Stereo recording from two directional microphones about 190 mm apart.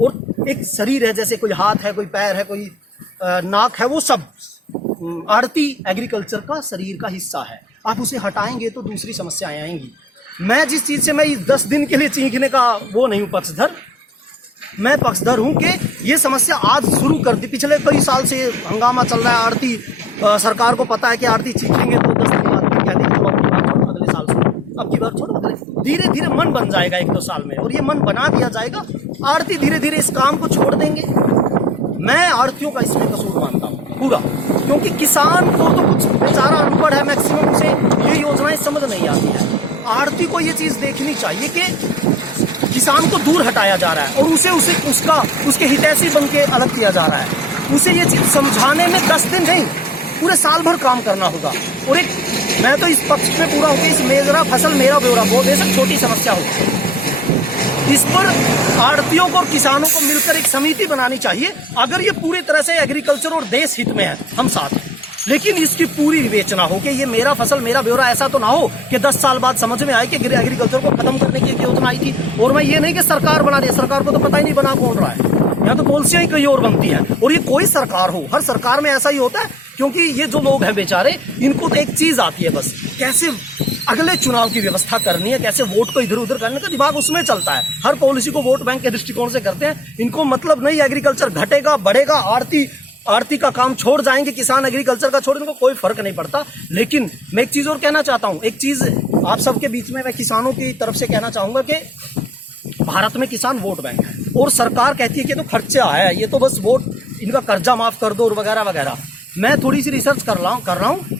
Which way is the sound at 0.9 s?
5° left (ahead or behind).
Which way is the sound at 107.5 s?
10° left (ahead or behind).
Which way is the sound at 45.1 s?
10° left (ahead or behind).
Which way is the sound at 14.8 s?
10° left (ahead or behind).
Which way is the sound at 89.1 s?
5° left (ahead or behind).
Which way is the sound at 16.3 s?
15° left (ahead or behind).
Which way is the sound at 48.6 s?
10° left (ahead or behind).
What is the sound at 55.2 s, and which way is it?
Speech, 50° left (ahead or behind).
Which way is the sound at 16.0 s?
Centre (ahead or behind).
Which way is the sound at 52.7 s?
15° left (ahead or behind).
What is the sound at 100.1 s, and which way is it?
Speech, 15° left (ahead or behind).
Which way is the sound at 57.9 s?
10° left (ahead or behind).